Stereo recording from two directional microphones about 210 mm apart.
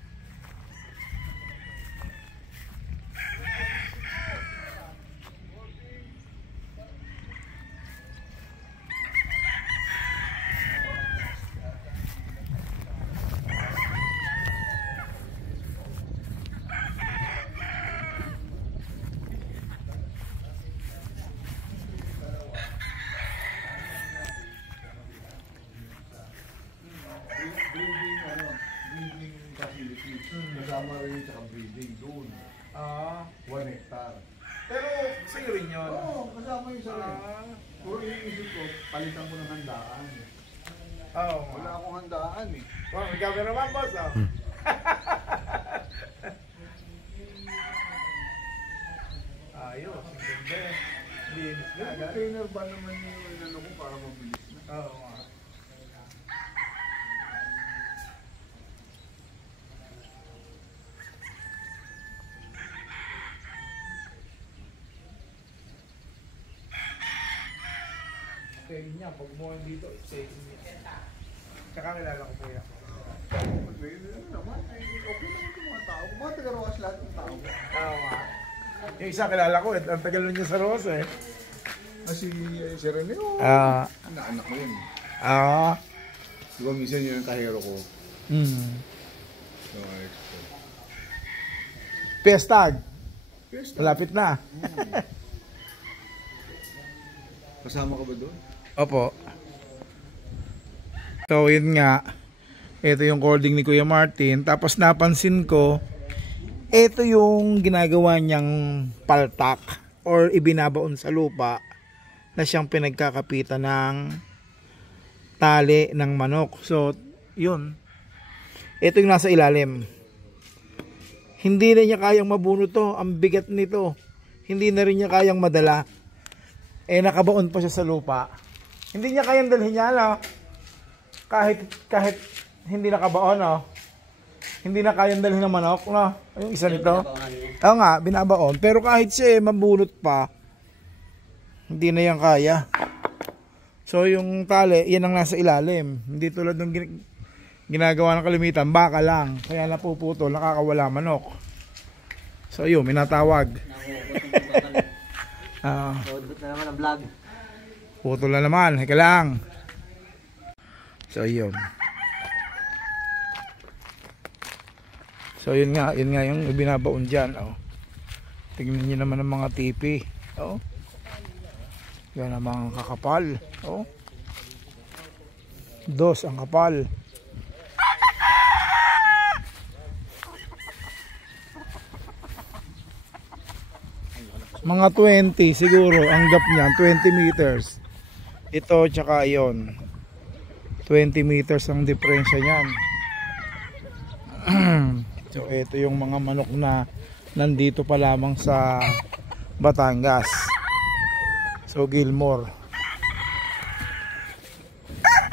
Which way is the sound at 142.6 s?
Centre (ahead or behind).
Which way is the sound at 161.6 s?
20° right (ahead or behind).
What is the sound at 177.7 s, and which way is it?
Chicken, 20° right (ahead or behind).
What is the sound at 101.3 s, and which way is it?
Speech, centre (ahead or behind).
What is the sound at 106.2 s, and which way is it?
Speech, 20° right (ahead or behind).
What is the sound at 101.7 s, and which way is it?
Speech, 20° right (ahead or behind).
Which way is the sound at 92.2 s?
20° right (ahead or behind).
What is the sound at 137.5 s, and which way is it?
A man's voice, 5° right (ahead or behind).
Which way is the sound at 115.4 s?
Centre (ahead or behind).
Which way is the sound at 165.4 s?
5° right (ahead or behind).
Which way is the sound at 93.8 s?
20° right (ahead or behind).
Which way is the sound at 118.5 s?
5° right (ahead or behind).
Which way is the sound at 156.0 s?
Centre (ahead or behind).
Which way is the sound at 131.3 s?
5° right (ahead or behind).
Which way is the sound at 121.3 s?
5° right (ahead or behind).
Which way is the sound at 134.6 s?
10° right (ahead or behind).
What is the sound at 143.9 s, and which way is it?
A man's voice, 10° right (ahead or behind).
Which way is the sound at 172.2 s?
5° right (ahead or behind).